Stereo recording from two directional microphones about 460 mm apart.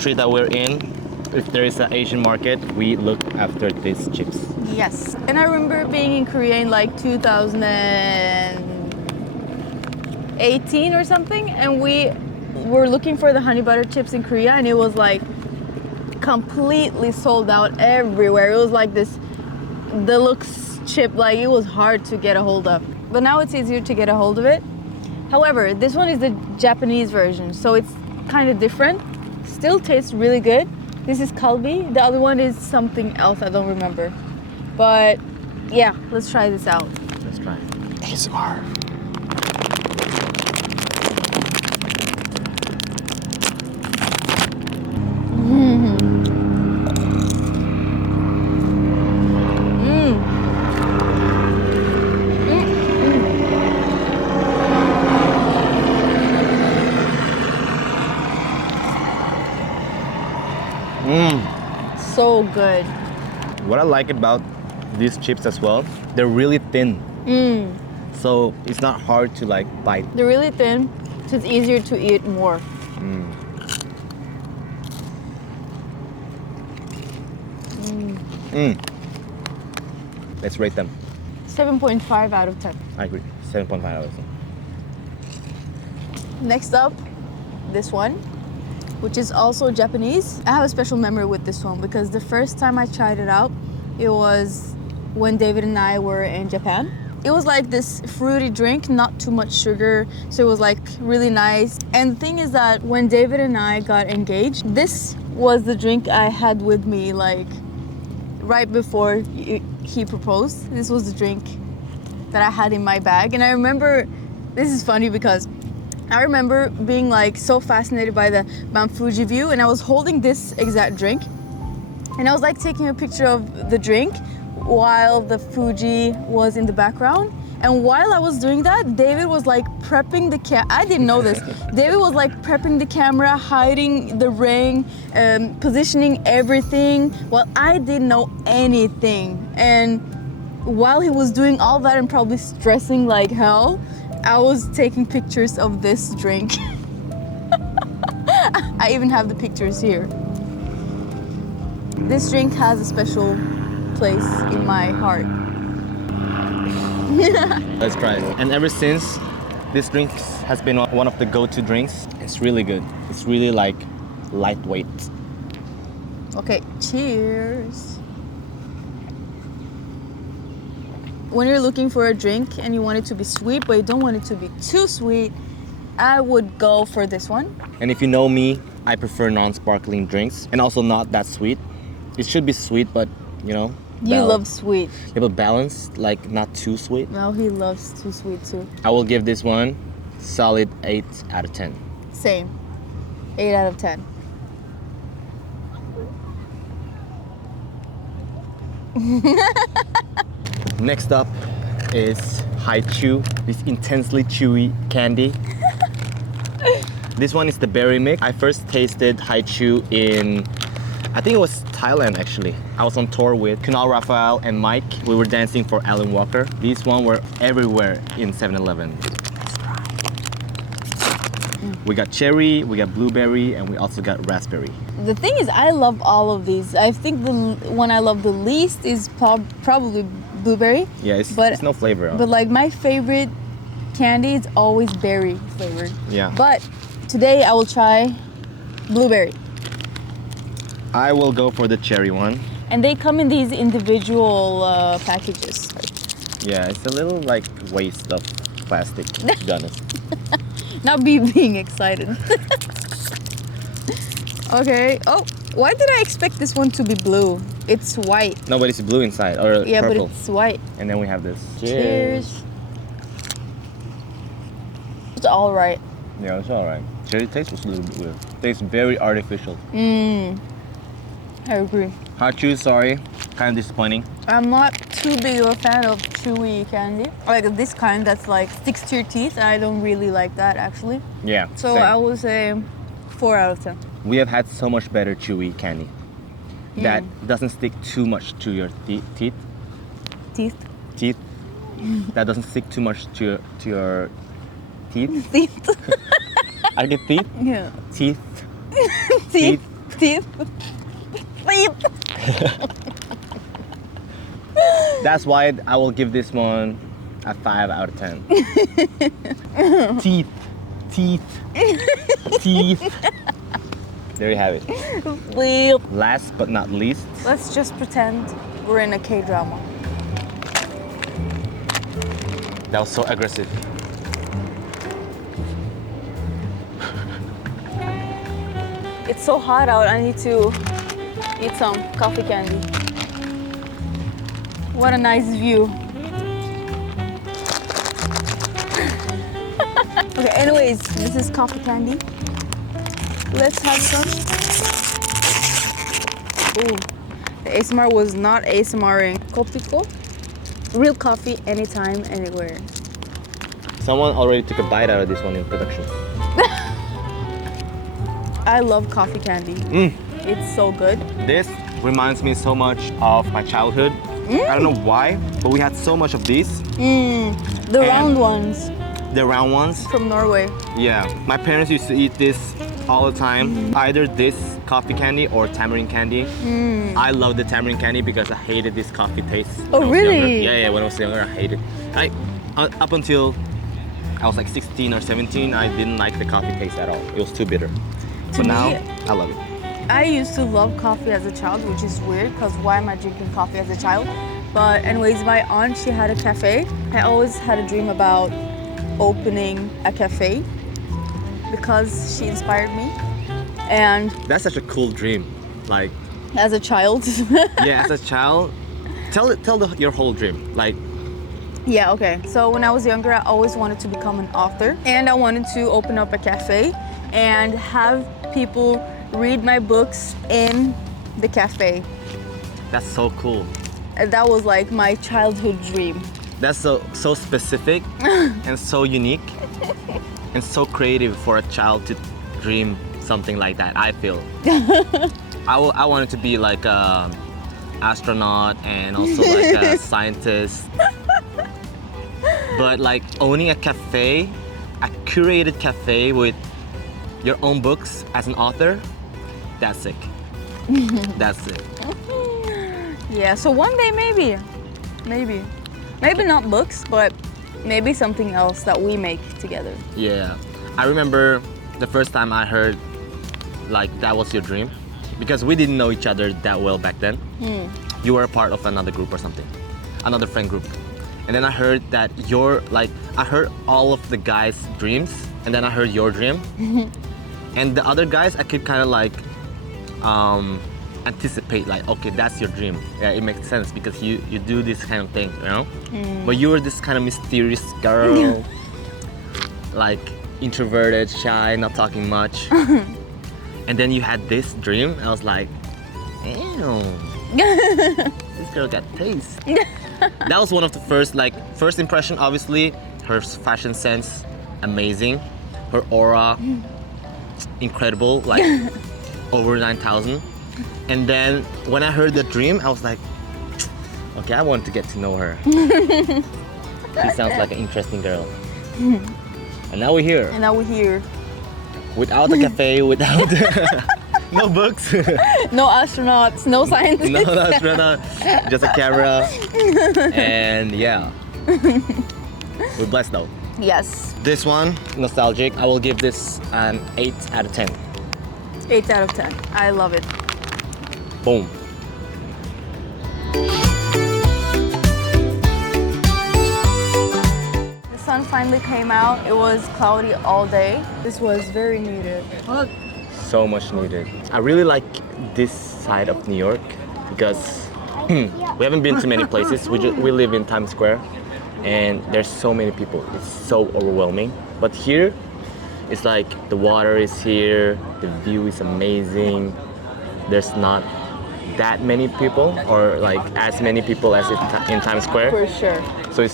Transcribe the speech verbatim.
Street that we're in, if there is an Asian market, we look after these chips. Yes, and I remember being in Korea in like two thousand eighteen or something, and we were looking for the honey butter chips in Korea, and it was like completely sold out everywhere. It was like this deluxe chip, like it was hard to get a hold of. But now it's easier to get a hold of it. However, this one is the Japanese version, so it's kind of different. Still tastes really good. This is kalbi. The other one is something else, I don't remember. But yeah, let's try this out. Let's try it. A S M R. Mm. Mm. Mm. So good. What I like about these chips as well, they're really thin. Mm. So it's not hard to like bite. They're really thin, so it's easier to eat more. Mm. Mm. Mm. Let's rate them. seven point five out of ten. I agree. seven point five out of ten. Next up, this one, which is also Japanese. I have a special memory with this one because the first time I tried it out, it was when David and I were in Japan. It was like this fruity drink, not too much sugar, so it was like really nice. And the thing is that when David and I got engaged, this was the drink I had with me like right before he proposed. This was the drink that I had in my bag. And I remember, this is funny because I remember being like so fascinated by the Mount Fuji view, and I was holding this exact drink, and I was like taking a picture of the drink while the Fuji was in the background. And while I was doing that, David was like prepping the cam. I didn't know this. David was like prepping the camera, hiding the ring, um, positioning everything. Well, I didn't know anything. And while he was doing all that and probably stressing like hell, I was taking pictures of this drink. I even have the pictures here. This drink has a special place in my heart. Let's try it. And ever since, this drink has been one of the go-to drinks. It's really good. It's really like lightweight. Okay, cheers. When you're looking for a drink and you want it to be sweet, but you don't want it to be too sweet, I would go for this one. And if you know me, I prefer non-sparkling drinks and also not that sweet. It should be sweet, but you know. You balance. Love sweet. Yeah, but balanced, like not too sweet. No, he loves too sweet too. I will give this one solid eight out of ten. Same, eight out of ten. Next up is Hi-Chew, this intensely chewy candy. This one is the berry mix. I first tasted Hi-Chew in, I think it was Thailand actually. I was on tour with Kunal Raphael and Mike. We were dancing for Alan Walker. These ones were everywhere in seven eleven. Mm. We got cherry, we got blueberry, and we also got raspberry. The thing is, I love all of these. I think the one I love the least is prob probably blueberry. Yeah, it's, but, it's no flavor. But like my favorite candy is always berry flavored. Yeah. But today I will try blueberry. I will go for the cherry one. And they come in these individual uh, packages. Yeah, it's a little like waste of plastic, to be honest. Not me being excited. Okay. Oh, why did I expect this one to be blue? It's white. No, but it's blue inside, or yeah, purple. But it's white. And then we have this. Cheers. Cheers. It's all right. Yeah, it's all right. Cherry taste was a little bit weird. It tastes very artificial. Mmm. I agree. Hi-Chew, sorry. Kind of disappointing. I'm not too big of a fan of chewy candy. Like this kind that's like sticks to your teeth. I don't really like that actually. Yeah. So same. I would say four out of ten. We have had so much better chewy candy mm. that doesn't stick too much to your te teeth. Teeth. Teeth. That doesn't stick too much to your to your Teeth? Teeth. Er det teeth? Ja. Teeth. Teeth. Teeth. Teeth. That's why I will give this one a five out of ten. Teeth. Teeth. Teeth. There you have it. Teeth. Last but not least. Let's just pretend we're in a K-drama. That was so aggressive. It's so hot out, I need to eat some coffee candy. What a nice view. Okay, anyways, this is coffee candy. Let's have some. Ooh, the A S M R was not ASMRing. Kopiko. Real coffee, anytime, anywhere. Someone already took a bite out of this one in production. I love coffee candy. Mm. It's so good. This reminds me so much of my childhood. Mm. I don't know why, but we had so much of these. Mm. The and round ones. The round ones. From Norway. Yeah. My parents used to eat this all the time. Mm. Either this coffee candy or tamarind candy. Mm. I love the tamarind candy because I hated this coffee taste. Oh, really? Younger. Yeah, yeah. When I was younger, I hated it. I, uh, up until I was like sixteen or seventeen, I didn't like the coffee taste at all. It was too bitter. To but me, now, I love it. I used to love coffee as a child, which is weird because why am I drinking coffee as a child? But anyways, my aunt, she had a cafe. I always had a dream about opening a cafe because she inspired me. And that's such a cool dream. Like as a child. Yeah, as a child. Tell it tell the, your whole dream. Like yeah, okay. So when I was younger, I always wanted to become an author and I wanted to open up a cafe and have people read my books in the cafe. That's so cool. And that was like my childhood dream. That's so so specific and so unique and so creative for a child to dream something like that, I feel. I, w I wanted to be like a astronaut and also like a scientist. But like owning a cafe, a curated cafe with your own books as an author, that's sick. That's it. Yeah, so one day maybe, maybe. Maybe not books, but maybe something else that we make together. Yeah, I remember the first time I heard like that was your dream, because we didn't know each other that well back then. Mm. You were a part of another group or something, another friend group. And then I heard that your, like, I heard all of the guys' dreams, and then I heard your dream. And the other guys, I could kind of like um, anticipate, like, okay, that's your dream. Yeah, it makes sense because you, you do this kind of thing, you know? Mm. But you were this kind of mysterious girl, like introverted, shy, not talking much. And then you had this dream, and I was like, ew, this girl got taste. That was one of the first, like, first impression, obviously. Her fashion sense, amazing. Her aura, incredible, like over nine thousand. And then when I heard the dream, I was like, okay, I want to get to know her. She sounds like an interesting girl. And now we're here. And now we're here. Without a cafe, without no books. No astronauts, no scientists. No astronaut, just a camera. And yeah, we're blessed though. Yes. This one, nostalgic. I will give this an eight out of ten. eight out of ten. I love it. Boom. The sun finally came out. It was cloudy all day. This was very needed. Look. So much needed. I really like this side of New York because we haven't been to many places. We just, we live in Times Square and there's so many people. It's so overwhelming. But here, it's like the water is here, the view is amazing. There's not that many people or like as many people as in Times Square. For sure. So it's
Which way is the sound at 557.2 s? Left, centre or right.
Right.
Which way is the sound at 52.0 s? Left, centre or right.
Centre.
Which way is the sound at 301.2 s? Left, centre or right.
Centre.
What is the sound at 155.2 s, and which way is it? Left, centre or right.
Vehicle, right.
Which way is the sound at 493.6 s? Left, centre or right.
Right.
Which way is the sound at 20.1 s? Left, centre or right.
Left.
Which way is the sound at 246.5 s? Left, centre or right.
Right.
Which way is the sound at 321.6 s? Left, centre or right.
Left.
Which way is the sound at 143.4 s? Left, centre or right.
Left.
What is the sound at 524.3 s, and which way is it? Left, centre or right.
Speech, right.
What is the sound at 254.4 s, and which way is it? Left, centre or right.
Speech, left.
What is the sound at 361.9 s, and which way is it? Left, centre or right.
Speech, right.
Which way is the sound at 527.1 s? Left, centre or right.
Right.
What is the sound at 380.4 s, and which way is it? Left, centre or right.
Speech, right.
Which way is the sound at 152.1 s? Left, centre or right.
Left.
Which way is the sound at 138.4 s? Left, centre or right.
Left.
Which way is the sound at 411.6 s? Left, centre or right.
Centre.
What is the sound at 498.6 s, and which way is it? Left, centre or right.
Speech, right.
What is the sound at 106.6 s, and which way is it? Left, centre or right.
Speech, left.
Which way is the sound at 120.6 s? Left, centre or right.
Left.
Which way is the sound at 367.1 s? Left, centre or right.
Centre.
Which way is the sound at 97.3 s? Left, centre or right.
Left.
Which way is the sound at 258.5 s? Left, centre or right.
Centre.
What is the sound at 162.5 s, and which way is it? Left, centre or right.
Speech, centre.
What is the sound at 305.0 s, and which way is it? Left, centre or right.
Speech, right.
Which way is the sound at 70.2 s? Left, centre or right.
Left.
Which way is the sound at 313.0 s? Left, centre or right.
Centre.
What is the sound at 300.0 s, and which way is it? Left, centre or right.
Speech, centre.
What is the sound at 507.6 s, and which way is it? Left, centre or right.
Speech, right.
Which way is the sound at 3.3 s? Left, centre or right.
Centre.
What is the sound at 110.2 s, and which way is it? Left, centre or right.
Speech, left.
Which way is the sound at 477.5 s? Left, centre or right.
Right.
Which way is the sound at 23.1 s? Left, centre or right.
Left.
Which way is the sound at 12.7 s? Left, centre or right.
Centre.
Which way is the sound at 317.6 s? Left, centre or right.
Left.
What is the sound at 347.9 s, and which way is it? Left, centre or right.
Speech, left.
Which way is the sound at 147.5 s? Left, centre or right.
Left.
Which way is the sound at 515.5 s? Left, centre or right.
Centre.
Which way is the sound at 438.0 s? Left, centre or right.
Right.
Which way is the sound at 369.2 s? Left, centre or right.
Right.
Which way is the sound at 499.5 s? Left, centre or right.
Left.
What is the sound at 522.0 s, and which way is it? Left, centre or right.
Speech, centre.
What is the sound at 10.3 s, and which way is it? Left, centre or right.
Speech, left.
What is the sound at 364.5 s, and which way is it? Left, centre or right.
Speech, right.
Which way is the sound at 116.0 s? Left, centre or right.
Left.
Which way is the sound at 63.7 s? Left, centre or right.
Right.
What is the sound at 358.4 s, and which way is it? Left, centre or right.
Speech, centre.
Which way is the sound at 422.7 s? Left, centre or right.
Right.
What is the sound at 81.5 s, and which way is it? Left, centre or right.
Speech, left.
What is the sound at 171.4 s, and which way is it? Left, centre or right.
Speech, left.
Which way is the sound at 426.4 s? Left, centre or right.
Right.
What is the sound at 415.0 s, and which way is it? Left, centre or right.
Speech, left.